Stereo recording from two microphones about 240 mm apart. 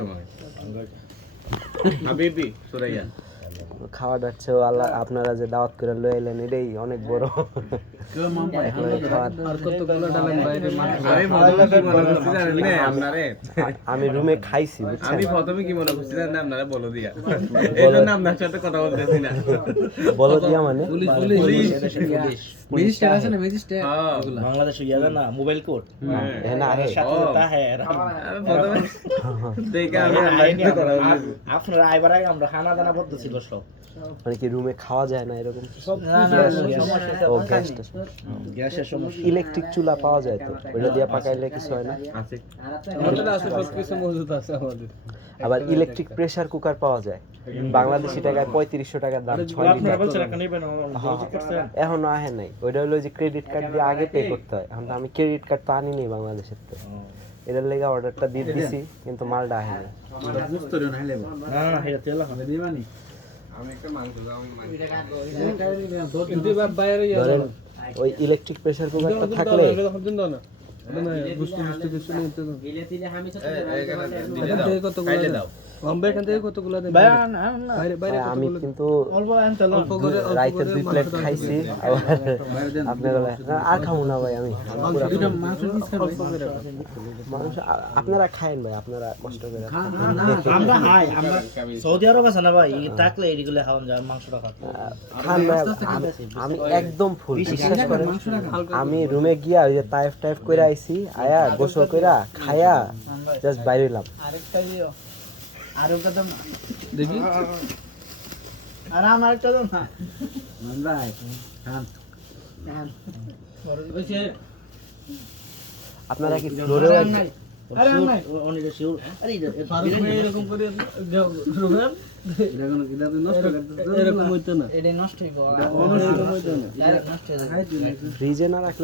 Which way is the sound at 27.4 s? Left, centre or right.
Right.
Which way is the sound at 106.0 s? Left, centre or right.
Right.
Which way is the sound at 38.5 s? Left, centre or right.
Right.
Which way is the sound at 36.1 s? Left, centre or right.
Right.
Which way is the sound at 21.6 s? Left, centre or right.
Right.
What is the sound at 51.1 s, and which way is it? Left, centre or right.
Speech, right.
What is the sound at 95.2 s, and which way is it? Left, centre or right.
Speech, centre.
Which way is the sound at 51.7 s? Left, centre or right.
Centre.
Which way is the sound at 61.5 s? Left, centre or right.
Right.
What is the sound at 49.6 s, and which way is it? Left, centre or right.
Speech, right.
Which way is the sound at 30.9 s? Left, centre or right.
Right.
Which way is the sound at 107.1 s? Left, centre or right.
Right.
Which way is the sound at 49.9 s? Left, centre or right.
Right.